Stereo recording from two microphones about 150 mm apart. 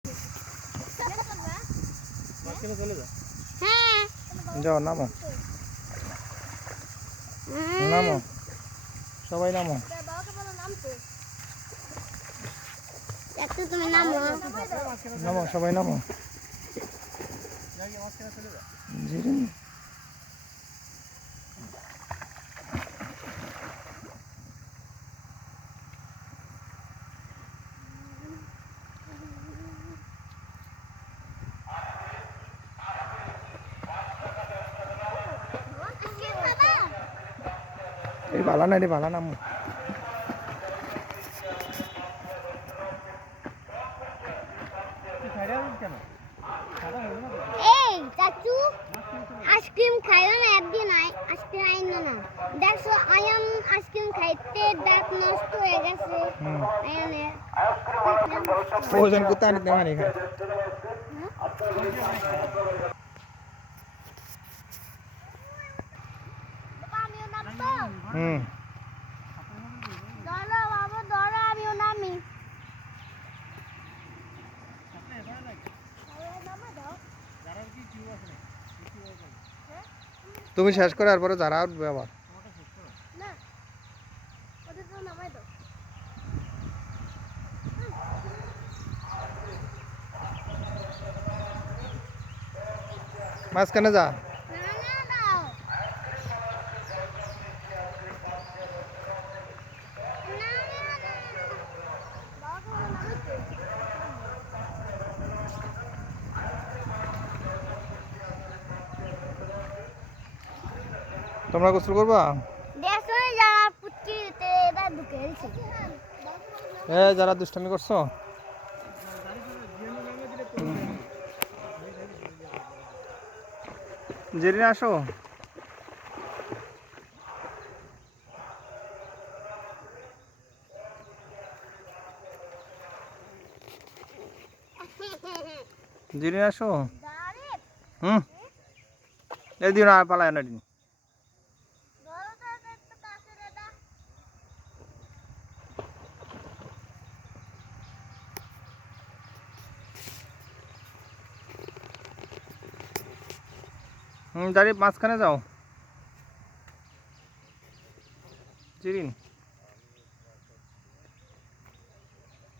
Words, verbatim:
যাও নামো নামো সবাই নামো তুমি নামো নামো সবাই নামো ini bala na ini bala namu eh chachu ice cream খাইও না একদিন ice cream আইনো না দেখো আয়াম ice cream খাইতে দাঁত নষ্ট হয়ে গেছে আয়ানে ওজন কুত্তা নিতে মানে খায় হুম ধরো বাবা ধরো আমিও নামি তুমি শেষ করে তারপরে যারা উঠবে আবার না ওটা তো নামাই দাও মাঝখানে যা তোমরা গোসল করবা দেখো যারা পুটকিতে এবার ঢুকে গেছে এ যারা দুষ্টামি করছো জেরিনা আসো জেরিনা আসো হুম এই দিন আর পালায় না দিন হুম দাঁড়িয়ে মাঝখানে যাও জিরিন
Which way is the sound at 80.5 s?
Centre (ahead or behind).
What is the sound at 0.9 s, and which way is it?
Clip-clop, 50° right (ahead or behind).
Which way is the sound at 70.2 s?
10° left (ahead or behind).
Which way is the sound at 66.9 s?
5° left (ahead or behind).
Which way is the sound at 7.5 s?
20° right (ahead or behind).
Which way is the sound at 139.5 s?
5° right (ahead or behind).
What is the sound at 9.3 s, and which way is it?
Speech, 10° left (ahead or behind).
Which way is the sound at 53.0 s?
55° right (ahead or behind).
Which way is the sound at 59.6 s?
80° left.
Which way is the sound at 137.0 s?
10° left (ahead or behind).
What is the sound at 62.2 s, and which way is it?
Speech, 50° right (ahead or behind).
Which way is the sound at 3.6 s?
30° right (ahead or behind).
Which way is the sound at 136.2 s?
Centre (ahead or behind).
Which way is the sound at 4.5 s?
Centre (ahead or behind).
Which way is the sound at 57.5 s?
15° left (ahead or behind).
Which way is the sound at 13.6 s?
30° right (ahead or behind).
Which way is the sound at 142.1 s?
5° left (ahead or behind).